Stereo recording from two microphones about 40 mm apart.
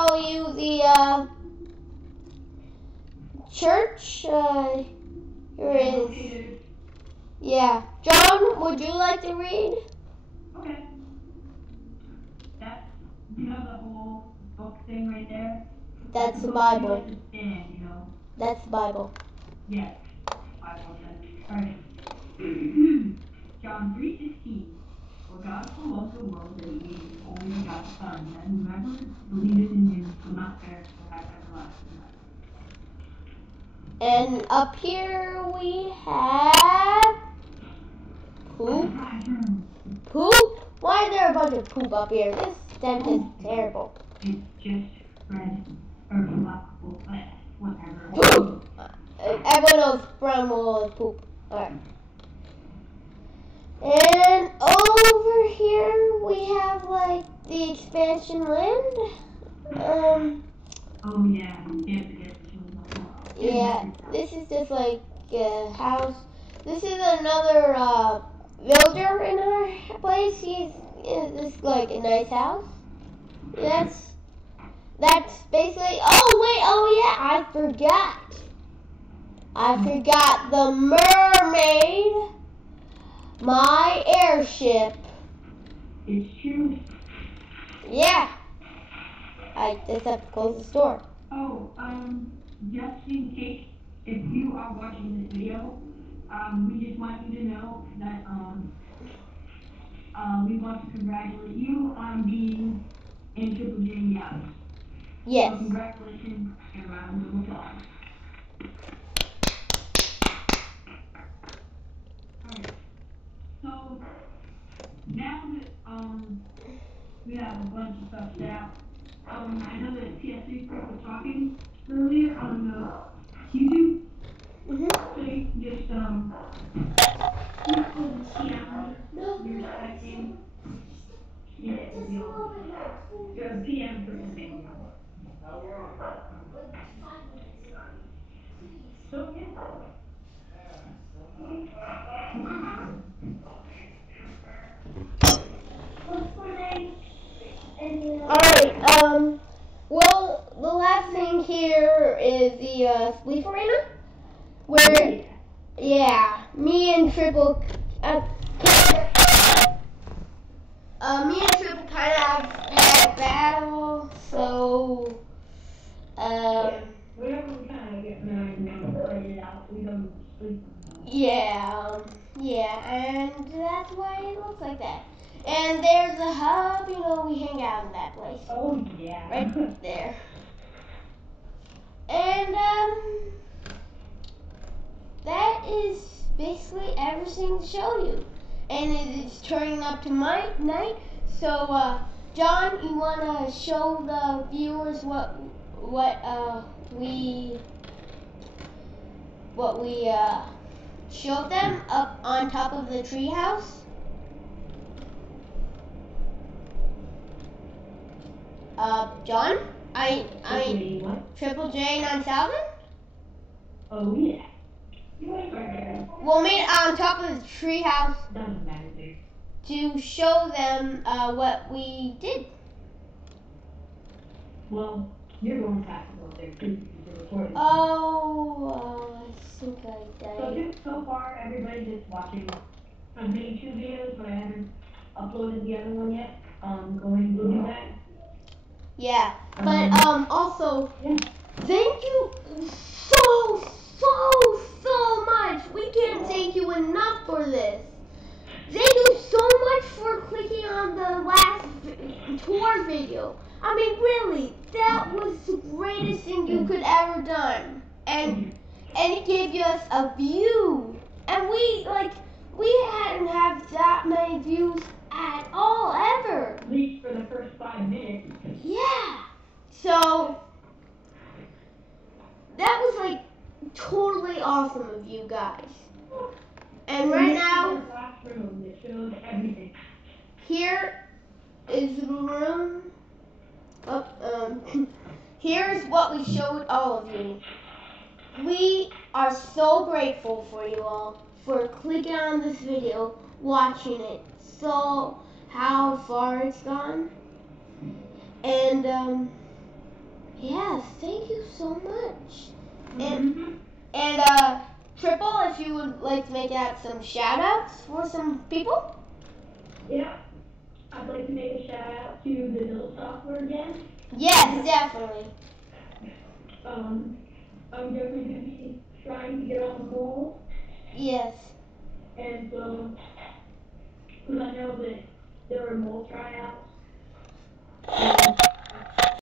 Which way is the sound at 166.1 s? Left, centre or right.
Centre.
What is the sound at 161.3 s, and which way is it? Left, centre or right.
Hands, centre.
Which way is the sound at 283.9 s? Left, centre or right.
Right.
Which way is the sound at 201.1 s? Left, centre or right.
Centre.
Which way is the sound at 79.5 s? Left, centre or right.
Left.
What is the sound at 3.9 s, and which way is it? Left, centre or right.
A child's voice, centre.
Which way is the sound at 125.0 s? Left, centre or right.
Centre.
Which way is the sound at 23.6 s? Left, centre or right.
Centre.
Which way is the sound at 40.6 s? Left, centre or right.
Left.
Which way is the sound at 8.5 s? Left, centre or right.
Left.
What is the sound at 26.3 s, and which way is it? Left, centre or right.
Speech, centre.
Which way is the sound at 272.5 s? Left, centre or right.
Centre.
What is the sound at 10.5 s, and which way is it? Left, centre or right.
A woman's voice, centre.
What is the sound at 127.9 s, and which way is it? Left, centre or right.
Speech, centre.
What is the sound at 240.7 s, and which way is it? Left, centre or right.
A child's voice, right.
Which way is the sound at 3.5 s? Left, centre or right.
Centre.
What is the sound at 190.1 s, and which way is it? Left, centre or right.
A woman's voice, centre.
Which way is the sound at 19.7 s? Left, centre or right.
Centre.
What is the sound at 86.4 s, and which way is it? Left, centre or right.
A woman's voice, centre.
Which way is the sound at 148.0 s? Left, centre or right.
Left.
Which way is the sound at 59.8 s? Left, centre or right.
Centre.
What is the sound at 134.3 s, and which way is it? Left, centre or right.
A woman's voice, centre.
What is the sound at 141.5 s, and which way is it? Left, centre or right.
Music, centre.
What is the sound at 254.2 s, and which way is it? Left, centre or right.
A child's voice, right.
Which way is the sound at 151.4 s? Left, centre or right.
Left.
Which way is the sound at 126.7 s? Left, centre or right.
Centre.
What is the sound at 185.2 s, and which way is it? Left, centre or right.
Child singing, centre.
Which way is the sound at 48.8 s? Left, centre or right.
Centre.